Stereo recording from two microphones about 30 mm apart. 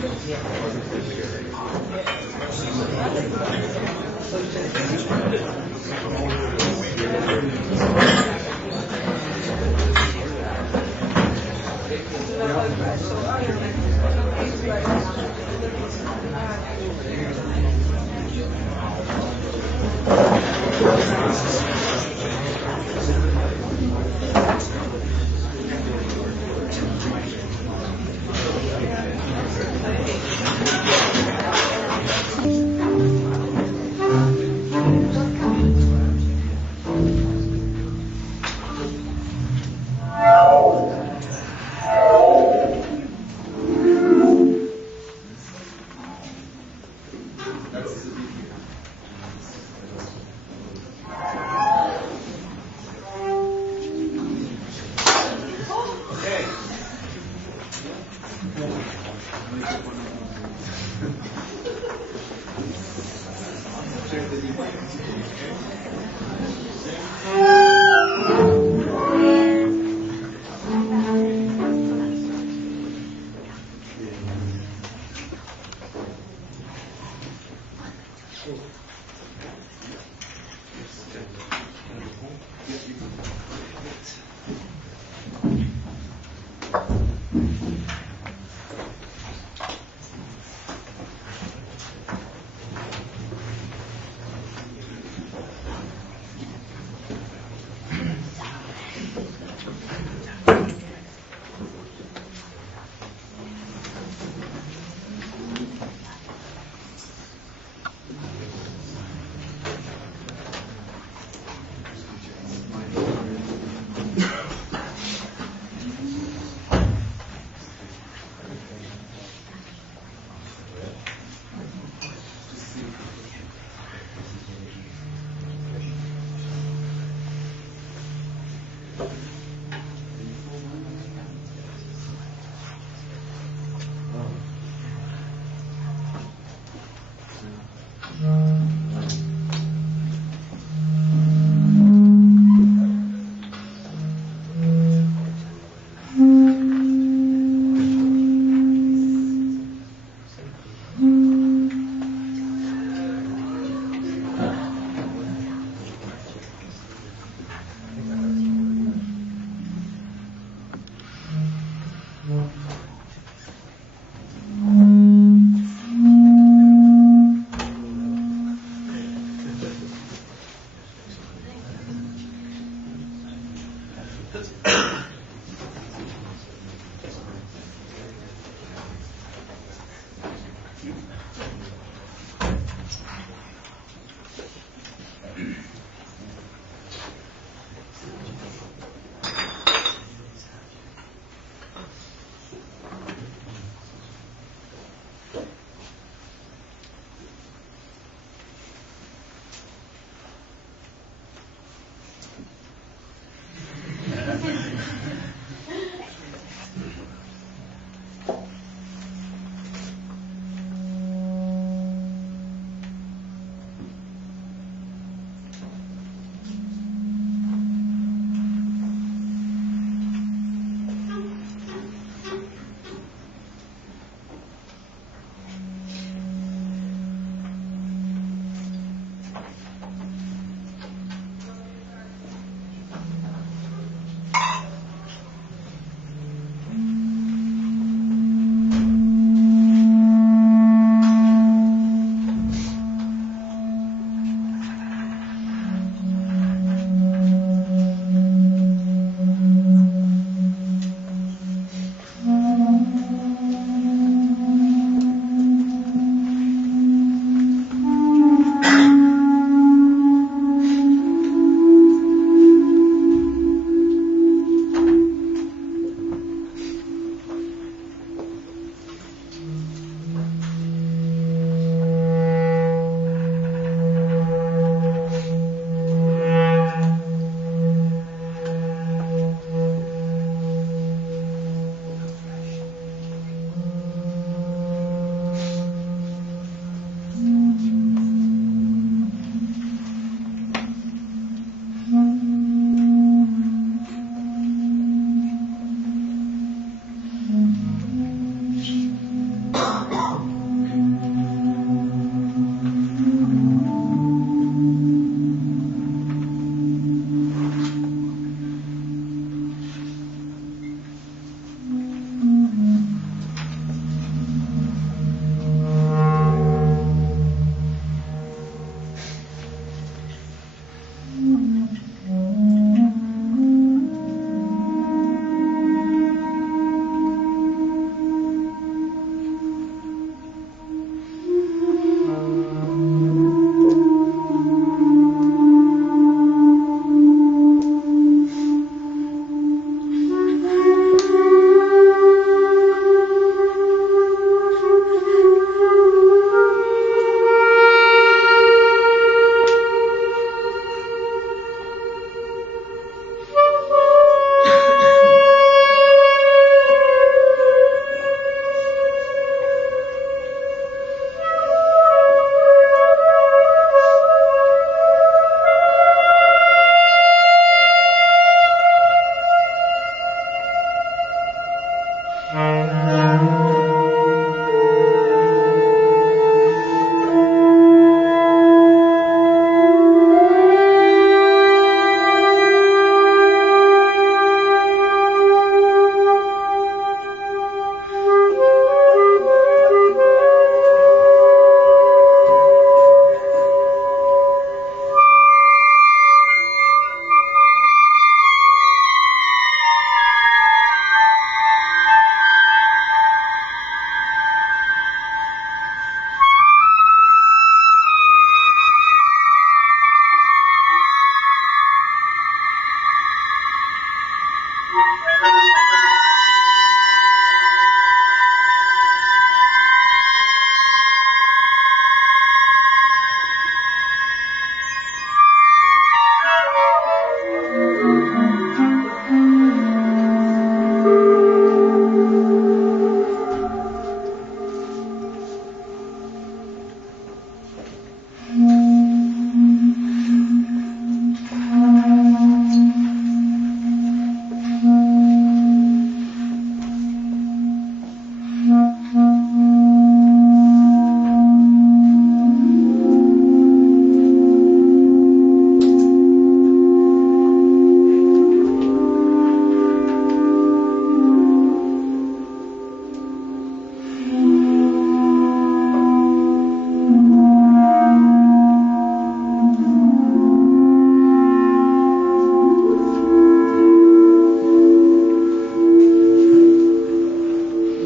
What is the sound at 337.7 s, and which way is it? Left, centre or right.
Singing bowl, centre.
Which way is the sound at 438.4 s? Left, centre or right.
Centre.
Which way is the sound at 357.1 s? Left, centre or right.
Centre.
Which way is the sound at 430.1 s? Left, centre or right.
Centre.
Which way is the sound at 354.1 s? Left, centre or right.
Centre.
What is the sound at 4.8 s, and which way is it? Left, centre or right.
Speech, centre.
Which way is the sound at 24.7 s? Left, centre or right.
Centre.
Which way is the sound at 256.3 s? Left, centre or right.
Centre.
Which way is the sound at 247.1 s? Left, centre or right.
Centre.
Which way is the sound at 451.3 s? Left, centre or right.
Centre.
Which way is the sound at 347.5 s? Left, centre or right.
Centre.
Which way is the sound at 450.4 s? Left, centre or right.
Centre.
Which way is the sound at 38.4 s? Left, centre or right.
Centre.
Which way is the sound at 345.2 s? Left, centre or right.
Centre.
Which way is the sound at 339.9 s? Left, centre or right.
Centre.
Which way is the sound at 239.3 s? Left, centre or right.
Centre.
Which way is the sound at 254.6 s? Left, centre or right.
Centre.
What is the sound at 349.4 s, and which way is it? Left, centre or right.
Music, centre.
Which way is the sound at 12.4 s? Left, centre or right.
Centre.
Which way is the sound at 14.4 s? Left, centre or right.
Centre.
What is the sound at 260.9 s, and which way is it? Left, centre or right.
Music, centre.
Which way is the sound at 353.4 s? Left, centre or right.
Centre.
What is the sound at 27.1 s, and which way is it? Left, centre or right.
Music, centre.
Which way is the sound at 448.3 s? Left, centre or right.
Centre.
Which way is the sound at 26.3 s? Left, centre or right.
Right.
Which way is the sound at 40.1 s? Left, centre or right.
Centre.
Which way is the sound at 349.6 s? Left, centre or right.
Centre.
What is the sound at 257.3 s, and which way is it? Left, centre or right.
Music, centre.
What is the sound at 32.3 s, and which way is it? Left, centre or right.
Music, centre.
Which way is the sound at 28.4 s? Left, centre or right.
Centre.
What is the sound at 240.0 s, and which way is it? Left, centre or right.
Music, centre.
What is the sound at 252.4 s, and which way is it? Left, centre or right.
Music, centre.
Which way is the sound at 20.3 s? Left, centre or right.
Centre.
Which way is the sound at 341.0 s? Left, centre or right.
Centre.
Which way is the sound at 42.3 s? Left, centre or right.
Centre.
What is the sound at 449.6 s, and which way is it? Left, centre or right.
Singing bowl, right.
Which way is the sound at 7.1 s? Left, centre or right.
Centre.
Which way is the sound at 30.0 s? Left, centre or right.
Centre.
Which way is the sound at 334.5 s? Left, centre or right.
Centre.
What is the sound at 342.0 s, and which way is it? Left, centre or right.
Music, centre.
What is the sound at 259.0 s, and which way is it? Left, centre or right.
Wind instrument, centre.